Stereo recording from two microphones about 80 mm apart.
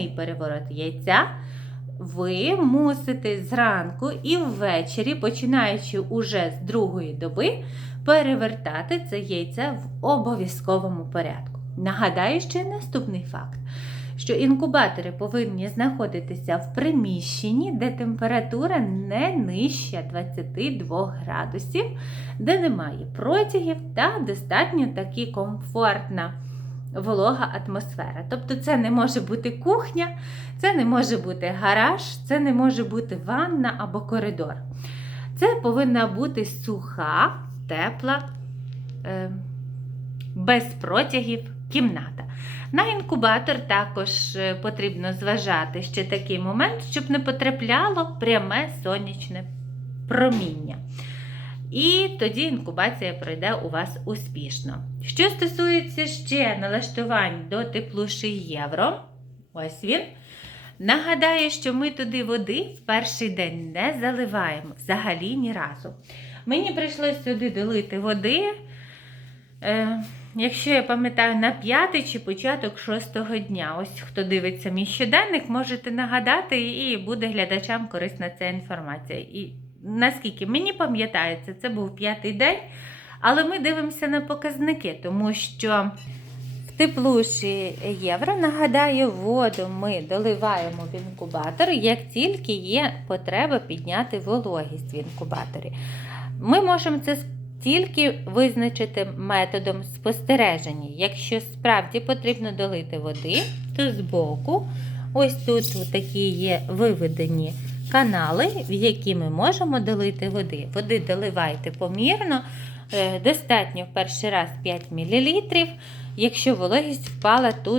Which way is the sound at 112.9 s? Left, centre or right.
Right.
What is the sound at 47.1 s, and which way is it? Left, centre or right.
A woman's voice, centre.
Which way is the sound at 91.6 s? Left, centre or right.
Right.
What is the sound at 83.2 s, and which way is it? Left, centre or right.
Speech, centre.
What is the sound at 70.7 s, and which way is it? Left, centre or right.
Speech, centre.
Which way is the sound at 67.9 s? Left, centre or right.
Right.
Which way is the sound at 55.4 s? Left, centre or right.
Right.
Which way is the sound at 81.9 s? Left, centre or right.
Right.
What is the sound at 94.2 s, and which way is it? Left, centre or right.
A woman's voice, right.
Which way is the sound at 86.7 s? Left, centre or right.
Right.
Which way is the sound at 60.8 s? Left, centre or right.
Centre.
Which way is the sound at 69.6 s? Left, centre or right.
Right.